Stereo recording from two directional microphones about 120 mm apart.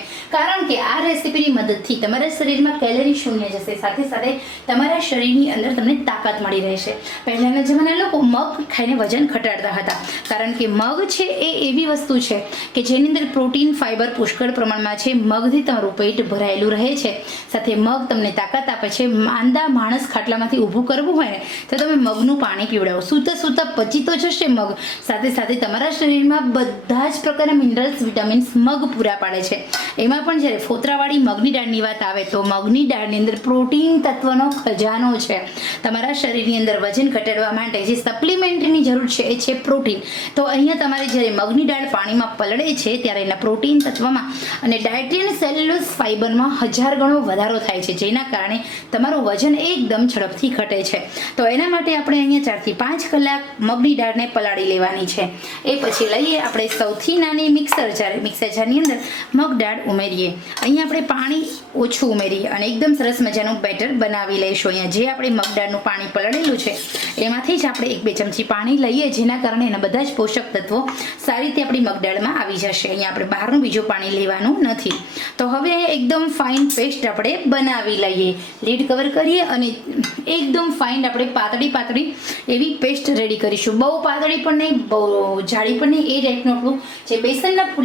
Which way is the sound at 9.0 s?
30° left (ahead or behind).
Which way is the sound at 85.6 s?
40° left (ahead or behind).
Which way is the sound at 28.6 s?
45° left (ahead or behind).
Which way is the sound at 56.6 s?
25° left (ahead or behind).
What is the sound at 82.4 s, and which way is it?
A woman's voice, 25° left (ahead or behind).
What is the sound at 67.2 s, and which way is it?
A woman's voice, 30° left (ahead or behind).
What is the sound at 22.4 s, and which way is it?
A woman's voice, 45° left (ahead or behind).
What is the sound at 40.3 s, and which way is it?
A woman's voice, 40° left (ahead or behind).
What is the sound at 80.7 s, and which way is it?
A woman's voice, 40° left (ahead or behind).